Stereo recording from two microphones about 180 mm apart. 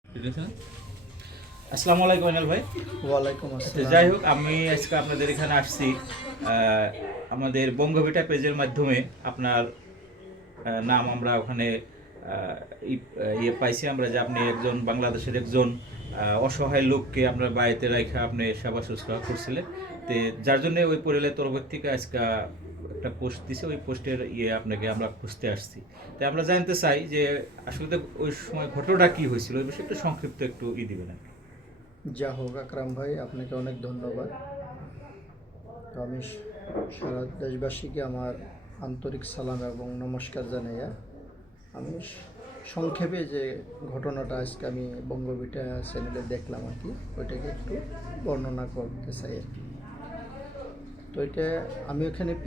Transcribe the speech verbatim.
আসসালামু আলাইকুম আইনাল ভাই। ওয়ালাইকুম আসসালাম। যাই হোক, আমি আজকে আপনাদের এখানে আসছি আমাদের বঙ্গভিটা পেজের মাধ্যমে আপনার নাম আমরা ওখানে ইয়ে পাইছি আমরা যে আপনি একজন বাংলাদেশের একজন অসহায় লোককে আপনার বাড়িতে রেখে আপনি সেবা শুশ্রূষা করছিলেন। তো যার জন্য ওই পরিবারের তরফ থেকে আজকে একটা পোস্ট দিছে, ওই পোস্টের ইয়ে আপনাকে আমরা খুঁজতে আসছি। তাই আমরা জানতে চাই যে আসলে ওই সময় ঘটনাটা কী হয়েছিল, ওই বিষয়ে একটু সংক্ষিপ্ত একটু ই দিবেন। যা হোক আকরাম ভাই, আপনাকে অনেক ধন্যবাদ। আমি সারা দেশবাসীকে আমার আন্তরিক সালাম এবং নমস্কার জানাইয়া আমি সংক্ষেপে যে ঘটনাটা আজকে আমি বঙ্গভিটা চ্যানেলে দেখলাম আর কি, ওইটাকে একটু বর্ণনা করতে চাই আর কি। তো এটা আমি ওখানে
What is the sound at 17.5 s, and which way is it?
Speech, 65° right (ahead or behind).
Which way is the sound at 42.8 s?
10° left (ahead or behind).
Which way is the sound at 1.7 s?
50° right (ahead or behind).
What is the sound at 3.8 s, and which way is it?
A man's voice, 50° right (ahead or behind).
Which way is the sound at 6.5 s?
55° right (ahead or behind).